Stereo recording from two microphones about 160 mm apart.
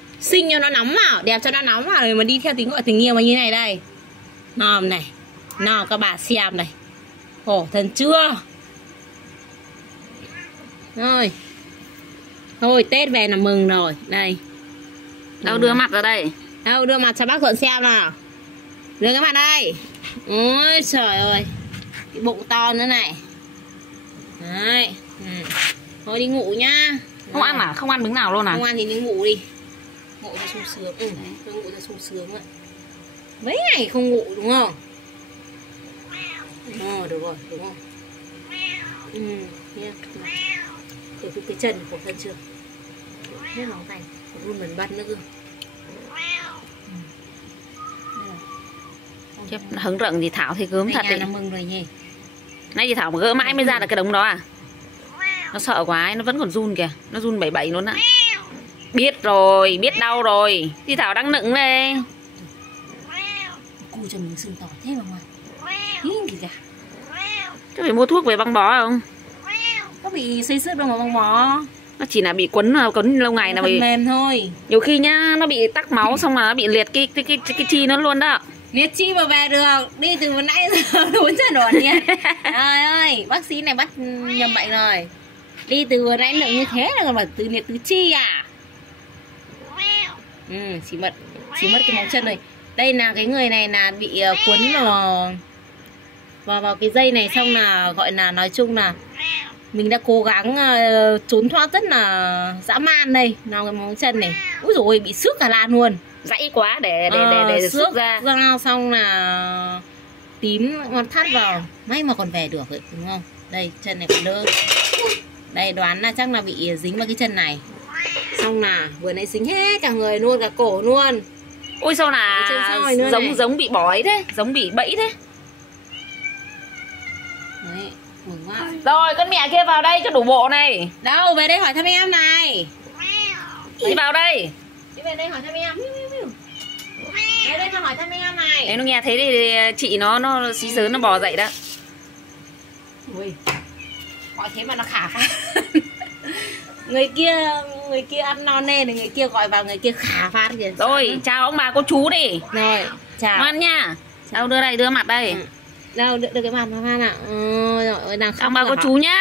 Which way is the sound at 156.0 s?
55° right (ahead or behind).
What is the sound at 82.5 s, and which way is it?
A woman's voice, 70° right (ahead or behind).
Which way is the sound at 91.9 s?
70° right (ahead or behind).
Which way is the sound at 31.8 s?
65° right (ahead or behind).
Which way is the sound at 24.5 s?
85° right.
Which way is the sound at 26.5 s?
90° right.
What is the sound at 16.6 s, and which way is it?
Speech, 75° right (ahead or behind).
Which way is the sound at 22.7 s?
70° right (ahead or behind).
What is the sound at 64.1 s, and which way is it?
Speech, 75° right (ahead or behind).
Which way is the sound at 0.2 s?
90° right.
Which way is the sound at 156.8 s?
65° right (ahead or behind).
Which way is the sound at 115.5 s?
90° right.